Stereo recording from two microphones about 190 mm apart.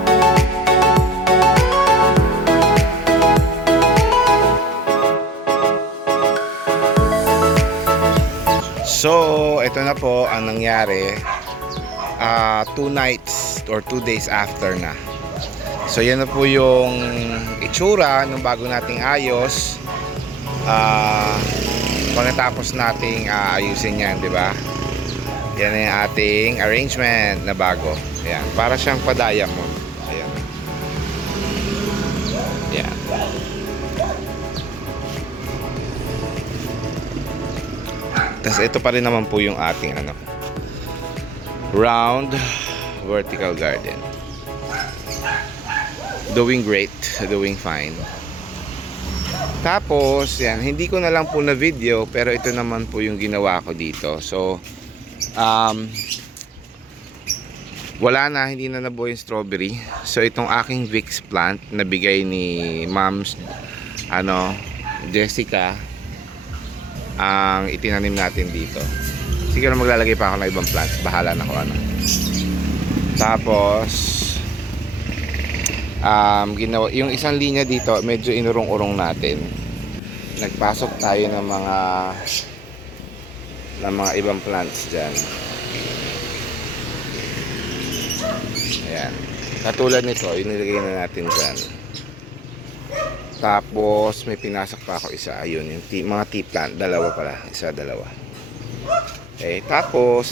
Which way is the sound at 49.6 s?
10° left (ahead or behind).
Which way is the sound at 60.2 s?
10° left (ahead or behind).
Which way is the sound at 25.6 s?
10° left (ahead or behind).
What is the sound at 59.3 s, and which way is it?
Speech, 10° left (ahead or behind).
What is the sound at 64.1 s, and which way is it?
Speech, 5° left (ahead or behind).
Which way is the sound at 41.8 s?
5° left (ahead or behind).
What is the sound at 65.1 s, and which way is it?
Speech, 25° right (ahead or behind).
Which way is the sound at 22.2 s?
5° left (ahead or behind).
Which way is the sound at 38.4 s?
15° left (ahead or behind).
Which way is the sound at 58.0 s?
10° left (ahead or behind).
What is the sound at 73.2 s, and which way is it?
Speech, 5° left (ahead or behind).